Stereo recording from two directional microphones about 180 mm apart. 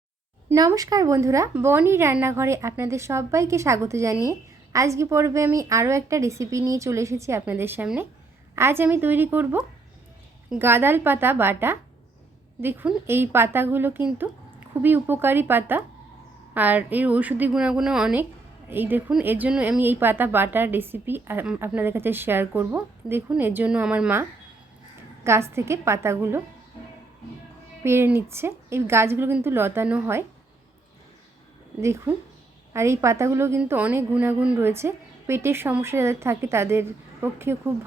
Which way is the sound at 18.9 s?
10° right (ahead or behind).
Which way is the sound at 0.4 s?
15° right (ahead or behind).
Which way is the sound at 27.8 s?
15° right (ahead or behind).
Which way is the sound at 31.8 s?
15° right (ahead or behind).